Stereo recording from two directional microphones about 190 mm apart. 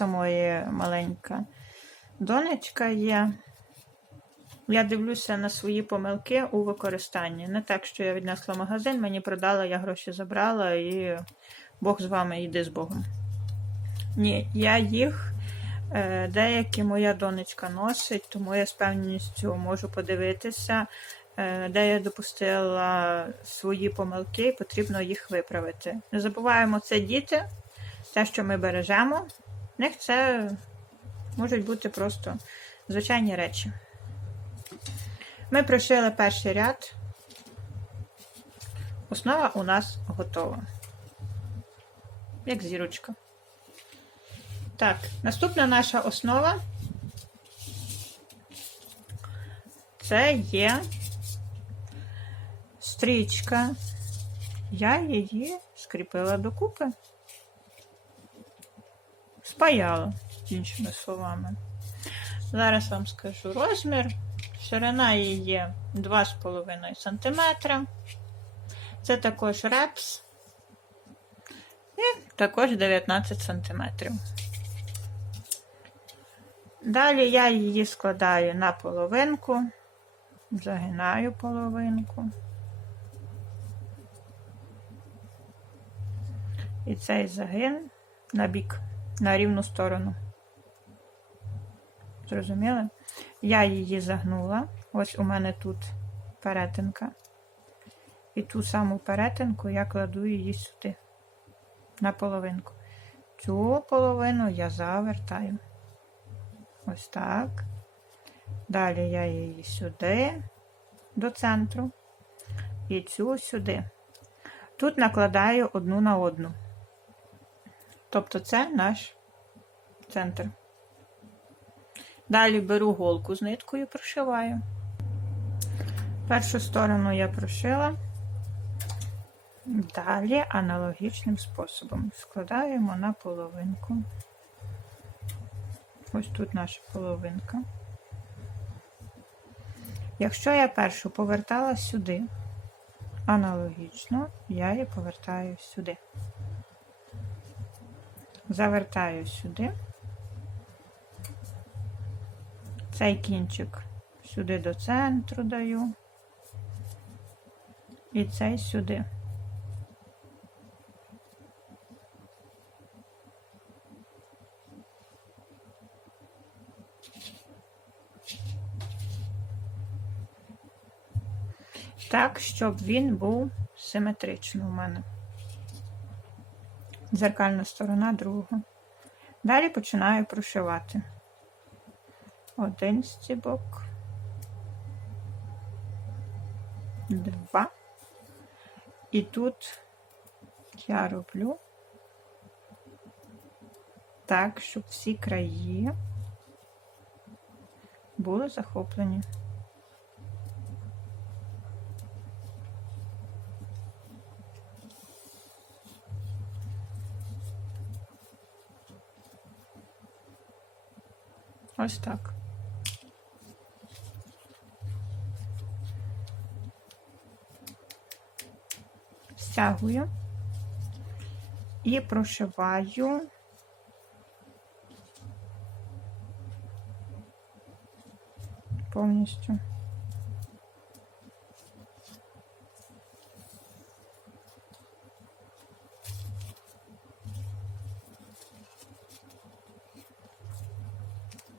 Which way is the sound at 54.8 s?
15° right (ahead or behind).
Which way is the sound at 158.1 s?
10° right (ahead or behind).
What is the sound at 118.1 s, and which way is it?
Speech, 20° right (ahead or behind).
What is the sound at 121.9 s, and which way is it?
Speech, 10° right (ahead or behind).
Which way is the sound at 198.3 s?
15° right (ahead or behind).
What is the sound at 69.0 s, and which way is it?
Speech, 20° right (ahead or behind).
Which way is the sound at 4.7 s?
15° right (ahead or behind).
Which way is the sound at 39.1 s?
10° right (ahead or behind).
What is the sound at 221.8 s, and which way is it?
Speech, 15° right (ahead or behind).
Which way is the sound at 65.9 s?
20° right (ahead or behind).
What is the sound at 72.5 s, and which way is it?
Speech, centre (ahead or behind).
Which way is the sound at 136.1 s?
15° right (ahead or behind).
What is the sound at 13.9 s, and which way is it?
Speech, 10° right (ahead or behind).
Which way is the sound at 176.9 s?
15° right (ahead or behind).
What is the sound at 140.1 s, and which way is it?
Speech, 15° right (ahead or behind).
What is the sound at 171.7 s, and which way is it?
Speech, 10° right (ahead or behind).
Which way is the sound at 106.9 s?
15° right (ahead or behind).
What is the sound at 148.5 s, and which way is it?
Speech, 15° right (ahead or behind).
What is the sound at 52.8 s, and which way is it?
Speech, 15° right (ahead or behind).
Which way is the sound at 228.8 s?
15° right (ahead or behind).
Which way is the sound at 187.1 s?
15° right (ahead or behind).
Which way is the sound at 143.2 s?
15° right (ahead or behind).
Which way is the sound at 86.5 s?
10° right (ahead or behind).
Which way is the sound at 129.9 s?
15° right (ahead or behind).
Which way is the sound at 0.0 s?
15° right (ahead or behind).